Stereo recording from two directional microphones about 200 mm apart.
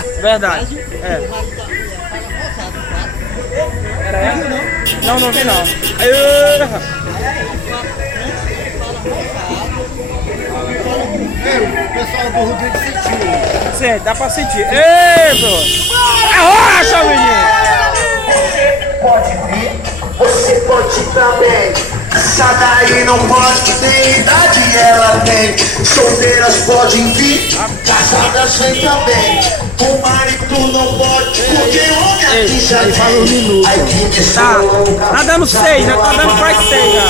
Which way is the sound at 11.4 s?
55° right (ahead or behind).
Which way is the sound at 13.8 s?
10° right (ahead or behind).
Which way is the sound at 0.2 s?
5° left (ahead or behind).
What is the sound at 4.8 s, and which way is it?
Speech, 15° right (ahead or behind).